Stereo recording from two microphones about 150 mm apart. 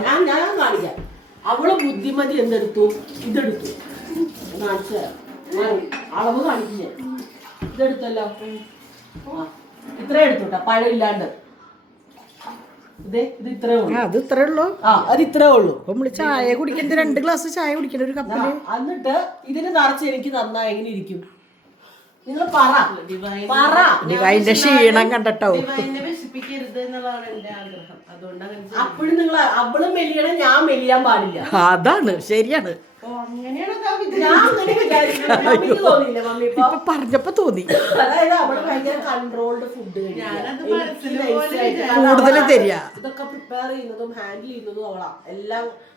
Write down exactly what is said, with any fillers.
ഞാൻ ഞാൻ കാണിക്കാം. അവളെ ബുദ്ധിമതി എന്തെടുത്തു? ഇതെടുത്തു. കാണിച്ചു അളവ് കാണിക്കില്ലേ? ഇതെടുത്തല്ലോ. ഇത്ര എടുത്തുട്ടാ, പഴം ഇല്ലാണ്ട്. ഇത് ഇത്രേ ഉള്ളൂ. അത് ഇത്രേ ഉള്ളൂ. ആ അത് ഇത്രേ ഉള്ളൂ. നമ്മള് ചായ കുടിക്കുന്നത് രണ്ട് ഗ്ലാസ് ചായ കുടിക്കണം ഒരു കപ്പില്. എന്നിട്ട് ഇതിന് നിറച്ച് എനിക്ക് നന്നാ എങ്ങനെ ഇരിക്കും? നിങ്ങൾ പറ പറ. ഡിവൈന്റെ ക്ഷീണം കണ്ടോ? അപ്പോഴും നിങ്ങൾ അവളും മെലിയണം, ഞാൻ മെലിയാൻ പാടില്ല. അതാണ് ശരിയാണ്. ഇപ്പൊ പറഞ്ഞപ്പോ തോന്നി. അതായത് അവള് ഭയങ്കര കൺട്രോൾഡ് ഫുഡ് കൂടുതലും തരിക. ഇതൊക്കെ പ്രിപ്പയർ ചെയ്യുന്നതും ഹാൻഡിൽ ചെയ്യുന്നതും അവളാ. എല്ലാം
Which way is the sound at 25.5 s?
20° right (ahead or behind).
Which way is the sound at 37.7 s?
15° left (ahead or behind).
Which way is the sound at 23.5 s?
10° left (ahead or behind).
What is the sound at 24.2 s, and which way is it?
A woman's voice, 5° right (ahead or behind).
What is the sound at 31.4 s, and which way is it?
A woman's voice, 5° right (ahead or behind).